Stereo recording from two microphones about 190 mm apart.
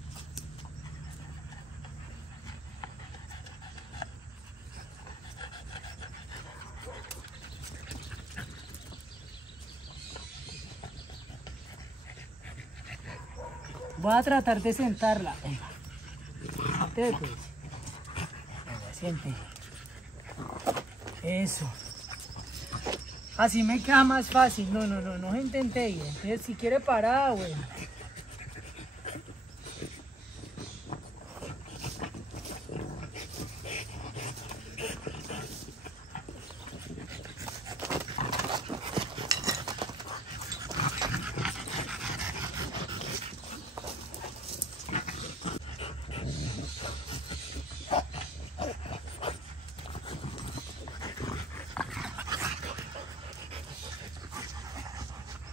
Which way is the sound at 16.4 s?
35° left (ahead or behind).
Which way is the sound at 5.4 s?
25° left (ahead or behind).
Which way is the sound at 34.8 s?
35° left (ahead or behind).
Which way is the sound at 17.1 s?
35° left (ahead or behind).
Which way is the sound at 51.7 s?
Centre (ahead or behind).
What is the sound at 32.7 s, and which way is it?
Roaring cats, 40° left (ahead or behind).